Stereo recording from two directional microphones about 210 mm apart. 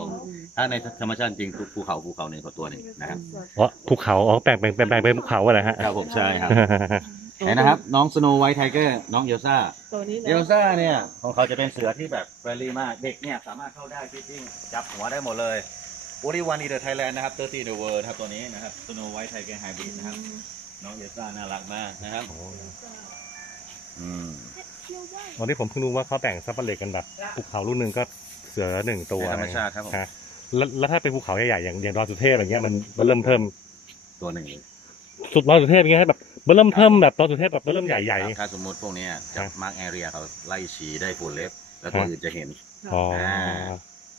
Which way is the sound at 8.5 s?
40° right (ahead or behind).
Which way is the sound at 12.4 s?
10° left (ahead or behind).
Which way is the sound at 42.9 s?
30° left (ahead or behind).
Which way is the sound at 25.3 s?
15° left (ahead or behind).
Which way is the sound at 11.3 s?
20° right (ahead or behind).